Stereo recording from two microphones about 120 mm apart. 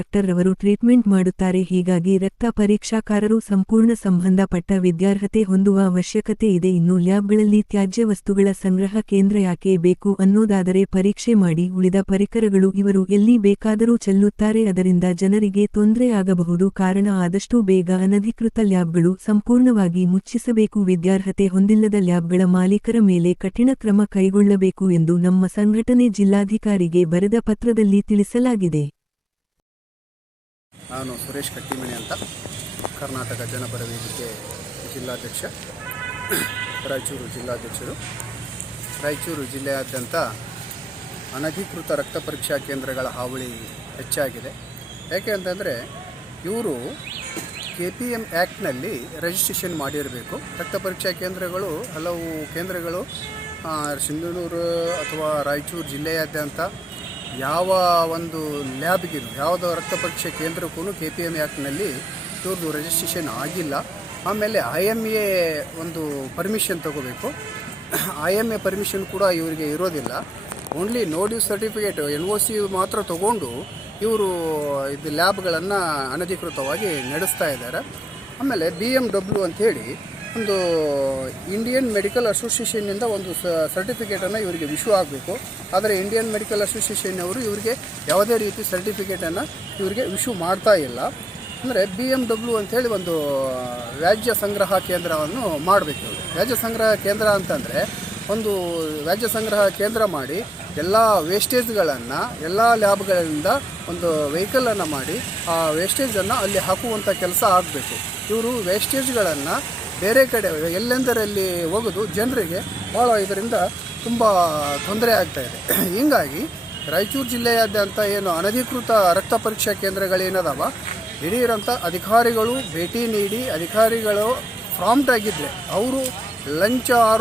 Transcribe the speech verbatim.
Doctor ಅವರು treatment ಮಾಡುತ್ತಾರೆ. ಹೀಗಾಗಿ ರಕ್ತ ಪರೀಕ್ಷಾಕಾರರು ಸಂಪೂರ್ಣ ಸಂಬಂಧಪಟ್ಟ ವಿದ್ಯಾರ್ಹತೆ ಹೊಂದುವ ಅವಶ್ಯಕತೆ ಇದೆ. ಇನ್ನು ಲ್ಯಾಬ್ಗಳಲ್ಲಿ ತ್ಯಾಜ್ಯ ವಸ್ತುಗಳ ಸಂಗ್ರಹ ಕೇಂದ್ರ ಯಾಕೆ ಬೇಕು ಅನ್ನೋದಾದರೆ ಪರೀಕ್ಷೆ ಮಾಡಿ ಉಳಿದ ಪರಿಕರಗಳು ಇವರು ಎಲ್ಲಿ ಬೇಕಾದರೂ ಚೆಲ್ಲುತ್ತಾರೆ, ಅದರಿಂದ ಜನರಿಗೆ ತೊಂದರೆ ಆಗಬಹುದು. ಕಾರಣ ಆದಷ್ಟು ಬೇಗ ಅನಧಿಕೃತ ಲ್ಯಾಬ್ಗಳು ಸಂಪೂರ್ಣವಾಗಿ ಮುಚ್ಚಿಸಬೇಕು. ವಿದ್ಯಾರ್ಹತೆ ಹೊಂದಿಲ್ಲದ ಲ್ಯಾಬ್ಗಳ ಮಾಲೀಕರ ಮೇಲೆ ಕಠಿಣ ಕ್ರಮ ಕೈಗೊಳ್ಳಬೇಕು ಎಂದು ನಮ್ಮ ಸಂಘಟನೆ ಜಿಲ್ಲಾಧಿಕಾರಿಗೆ ಬರೆದ ಪತ್ರದಲ್ಲಿ ತಿಳಿಸಲಾಗಿದೆ. ನಾನು ಸುರೇಶ್ ಕಟ್ಟಿಮನಿ ಅಂತ, ಕರ್ನಾಟಕ ಜನಪರ ವೇದಿಕೆ ಜಿಲ್ಲಾಧ್ಯಕ್ಷ, ರಾಯಚೂರು ಜಿಲ್ಲಾಧ್ಯಕ್ಷರು. ರಾಯಚೂರು ಜಿಲ್ಲೆಯಾದ್ಯಂತ ಅನಧಿಕೃತ ರಕ್ತ ಪರೀಕ್ಷಾ ಕೇಂದ್ರಗಳ ಹಾವಳಿ ಹೆಚ್ಚಾಗಿದೆ. ಯಾಕೆ ಅಂತಂದರೆ ಇವರು ಕೆ ಪಿ ಎಮ್ ಆ್ಯಕ್ಟ್ನಲ್ಲಿ ರಿಜಿಸ್ಟ್ರೇಷನ್ ಮಾಡಿರಬೇಕು. ರಕ್ತ ಪರೀಕ್ಷಾ ಕೇಂದ್ರಗಳು ಹಲವು ಕೇಂದ್ರಗಳು ಸಿಂಧನೂರು ಅಥವಾ ರಾಯಚೂರು ಜಿಲ್ಲೆಯಾದ್ಯಂತ ಯಾವ ಒಂದು ಲ್ಯಾಬ್ಗೆ ಯಾವುದೋ ರಕ್ತ ಪರೀಕ್ಷೆ ಕೇಂದ್ರಕ್ಕೂ ಕೆ ಪಿ ಎಮ್ ಆ್ಯಕ್ಟ್ನಲ್ಲಿ ಇವ್ರದ್ದು ರಿಜಿಸ್ಟ್ರೇಷನ್ ಆಗಿಲ್ಲ. ಆಮೇಲೆ ಐ ಎಮ್ ಎ ಒಂದು ಪರ್ಮಿಷನ್ ತಗೋಬೇಕು. ಐ ಎಮ್ ಎ ಪರ್ಮಿಷನ್ ಕೂಡ ಇವರಿಗೆ ಇರೋದಿಲ್ಲ. Only no dues certificate N O C ಮಾತ್ರ ತಗೊಂಡು ಇವರು ಇದು ಲ್ಯಾಬ್ಗಳನ್ನು ಅನಧಿಕೃತವಾಗಿ ನಡೆಸ್ತಾ ಇದ್ದಾರೆ. ಆಮೇಲೆ ಬಿ ಎಮ್ ಡಬ್ಲ್ಯೂ ಅಂಥೇಳಿ ಒಂದು ಇಂಡಿಯನ್ ಮೆಡಿಕಲ್ ಅಸೋಸಿಯೇಷನ್ನಿಂದ ಒಂದು ಸರ್ಟಿಫಿಕೇಟನ್ನು ಇವರಿಗೆ ಇಶ್ಯೂ ಆಗಬೇಕು. ಆದರೆ ಇಂಡಿಯನ್ ಮೆಡಿಕಲ್ ಅಸೋಸಿಯೇಷನ್ ಅವರು ಇವರಿಗೆ ಯಾವುದೇ ರೀತಿ ಸರ್ಟಿಫಿಕೇಟನ್ನು ಇವರಿಗೆ ಇಶ್ಯೂ ಮಾಡ್ತಾ ಇಲ್ಲ. ಅಂದರೆ ಬಿ ಎಮ್ ಡಬ್ಲ್ಯೂ ಅಂಥೇಳಿ ಒಂದು ವ್ಯಾಜ್ಯ ಸಂಗ್ರಹ ಕೇಂದ್ರವನ್ನು ಮಾಡಬೇಕು. ವ್ಯಾಜ್ಯ ಸಂಗ್ರಹ ಕೇಂದ್ರ ಅಂತಂದರೆ ಒಂದು ವ್ಯಾಜ್ಯ ಸಂಗ್ರಹ ಕೇಂದ್ರ ಮಾಡಿ ಎಲ್ಲ ವೇಸ್ಟೇಜ್ಗಳನ್ನು ಎಲ್ಲ ಲ್ಯಾಬ್ಗಳಿಂದ ಒಂದು ವೆಹಿಕಲನ್ನು ಮಾಡಿ ಆ ವೇಸ್ಟೇಜನ್ನು ಅಲ್ಲಿ ಹಾಕುವಂಥ ಕೆಲಸ ಆಗಬೇಕು. ಇವರು ವೇಸ್ಟೇಜ್ಗಳನ್ನು ಬೇರೆ ಕಡೆ ಎಲ್ಲೆಂದರಲ್ಲಿ ಒಗೆದು ಜನರಿಗೆ ಭಾಳ ಇದರಿಂದ ತುಂಬ ತೊಂದರೆ ಆಗ್ತಾಯಿದೆ. ಹೀಗಾಗಿ ರಾಯಚೂರು ಜಿಲ್ಲೆಯಾದ್ಯಂತ ಏನು ಅನಧಿಕೃತ ರಕ್ತ ಪರೀಕ್ಷಾ ಕೇಂದ್ರಗಳೇನದಾವ, ಹಿರಿಯರಂಥ ಅಧಿಕಾರಿಗಳು ಭೇಟಿ ನೀಡಿ ಅಧಿಕಾರಿಗಳು ಪ್ರಾಂಪ್ಟ್ ಆಗಿದ್ದರೆ ಅವರು ಲಂಚ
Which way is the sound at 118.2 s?
Centre (ahead or behind).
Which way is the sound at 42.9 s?
5° left (ahead or behind).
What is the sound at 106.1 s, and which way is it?
Speech, centre (ahead or behind).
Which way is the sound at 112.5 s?
5° right (ahead or behind).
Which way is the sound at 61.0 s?
35° left (ahead or behind).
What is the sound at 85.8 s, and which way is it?
Speech, 35° left (ahead or behind).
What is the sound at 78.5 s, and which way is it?
Speech, 30° left (ahead or behind).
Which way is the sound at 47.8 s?
30° left (ahead or behind).